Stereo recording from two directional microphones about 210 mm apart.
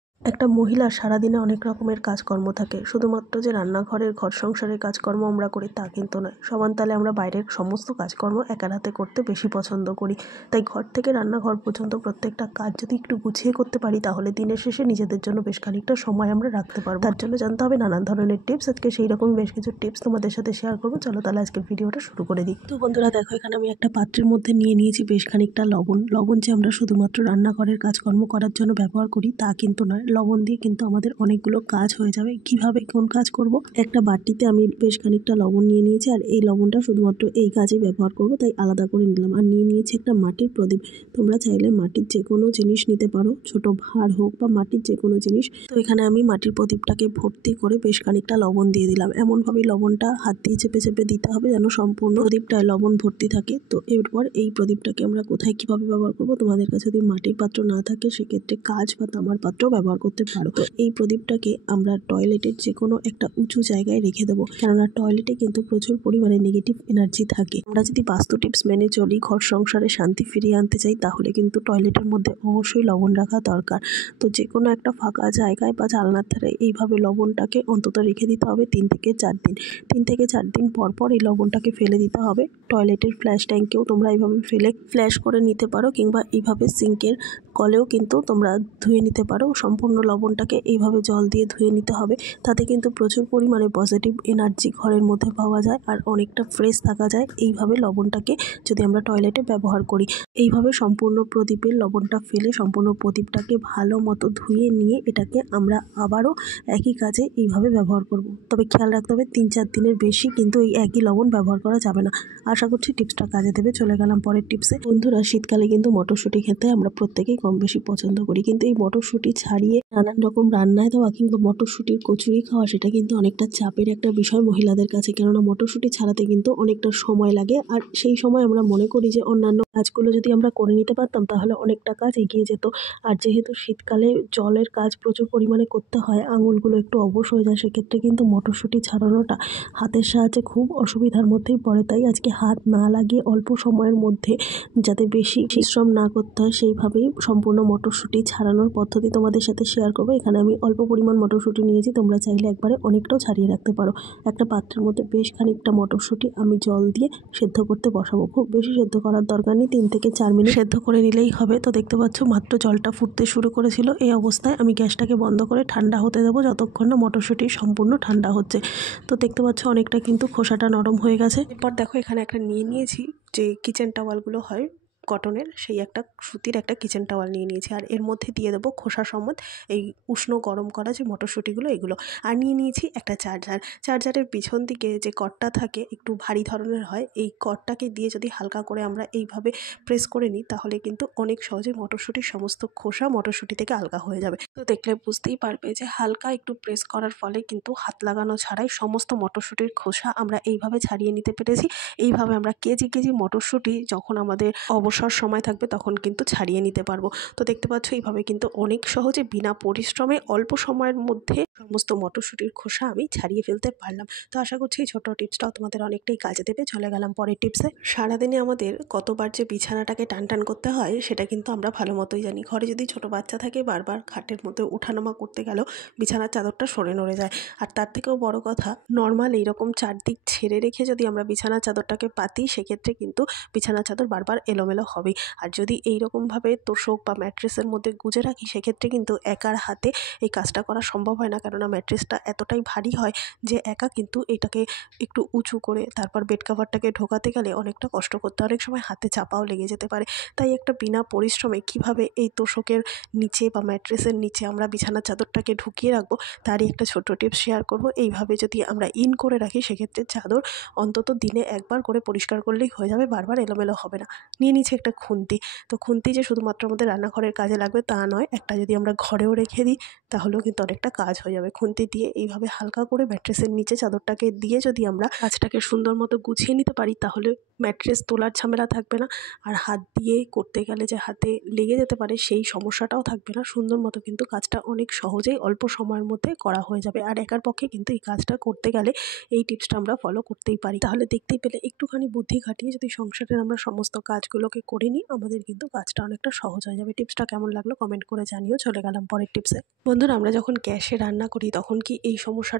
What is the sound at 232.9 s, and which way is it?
A woman's voice, 50° right (ahead or behind).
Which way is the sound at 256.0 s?
55° right (ahead or behind).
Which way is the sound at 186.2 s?
45° right (ahead or behind).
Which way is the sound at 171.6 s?
50° right (ahead or behind).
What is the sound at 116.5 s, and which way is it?
Speech, 35° right (ahead or behind).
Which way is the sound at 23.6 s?
35° right (ahead or behind).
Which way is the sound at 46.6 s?
40° right (ahead or behind).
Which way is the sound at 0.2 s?
15° right (ahead or behind).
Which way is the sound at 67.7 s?
45° right (ahead or behind).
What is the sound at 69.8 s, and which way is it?
Speech, 45° right (ahead or behind).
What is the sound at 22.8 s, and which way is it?
Speech, 35° right (ahead or behind).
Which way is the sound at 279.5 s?
50° right (ahead or behind).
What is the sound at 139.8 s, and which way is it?
Speech, 35° right (ahead or behind).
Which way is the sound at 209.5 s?
50° right (ahead or behind).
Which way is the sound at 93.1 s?
40° right (ahead or behind).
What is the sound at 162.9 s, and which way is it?
Speech, 40° right (ahead or behind).